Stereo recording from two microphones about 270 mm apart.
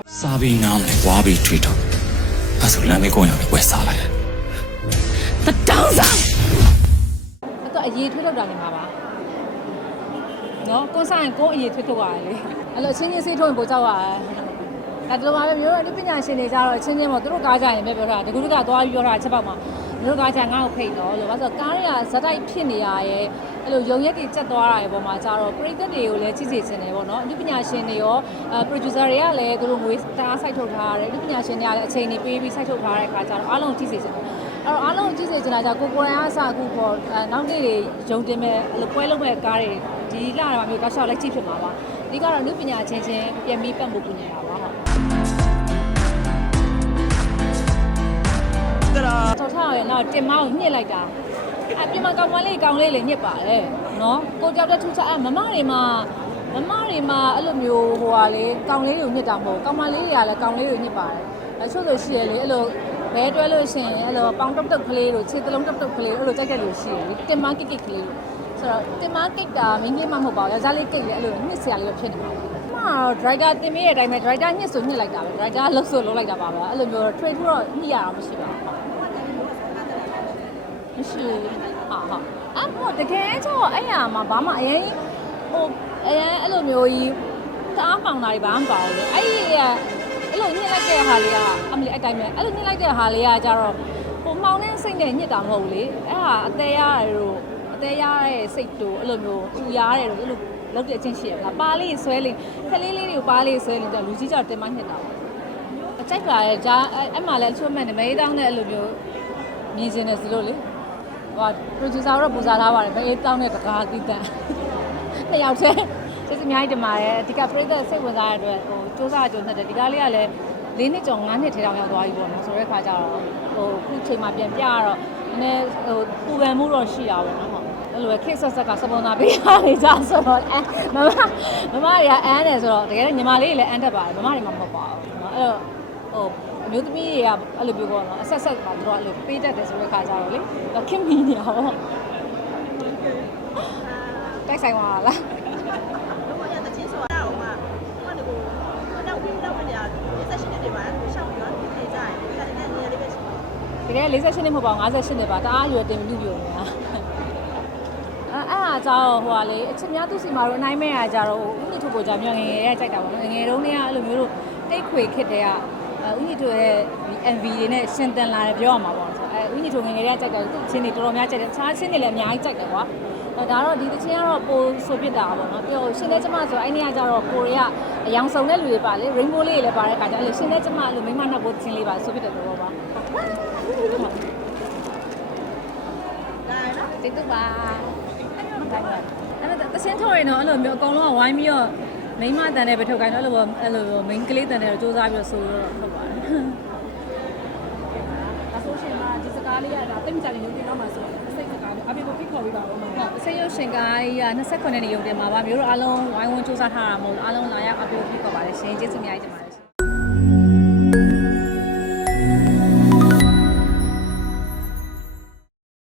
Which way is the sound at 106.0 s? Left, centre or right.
Left.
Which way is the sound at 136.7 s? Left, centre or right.
Centre.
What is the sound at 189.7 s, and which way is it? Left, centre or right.
A woman's voice, left.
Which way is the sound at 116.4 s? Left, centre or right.
Centre.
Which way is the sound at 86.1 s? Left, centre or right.
Left.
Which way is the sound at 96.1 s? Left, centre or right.
Left.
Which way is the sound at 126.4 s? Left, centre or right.
Left.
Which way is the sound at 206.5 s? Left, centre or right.
Left.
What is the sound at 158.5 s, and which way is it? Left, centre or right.
A woman's voice, centre.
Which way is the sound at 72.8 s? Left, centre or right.
Centre.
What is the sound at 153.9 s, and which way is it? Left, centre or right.
Speech, left.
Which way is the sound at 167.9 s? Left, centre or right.
Left.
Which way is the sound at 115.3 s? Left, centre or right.
Centre.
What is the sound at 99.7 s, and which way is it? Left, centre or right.
A woman's voice, left.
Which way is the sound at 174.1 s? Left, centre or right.
Centre.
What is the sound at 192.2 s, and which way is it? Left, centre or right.
A woman's voice, left.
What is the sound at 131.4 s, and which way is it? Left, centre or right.
A woman's voice, left.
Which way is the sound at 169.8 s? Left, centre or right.
Left.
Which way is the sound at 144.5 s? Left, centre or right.
Left.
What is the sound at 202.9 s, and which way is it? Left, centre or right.
A woman's voice, left.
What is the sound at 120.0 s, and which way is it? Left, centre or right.
A woman's voice, left.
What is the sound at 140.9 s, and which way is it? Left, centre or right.
A woman's voice, left.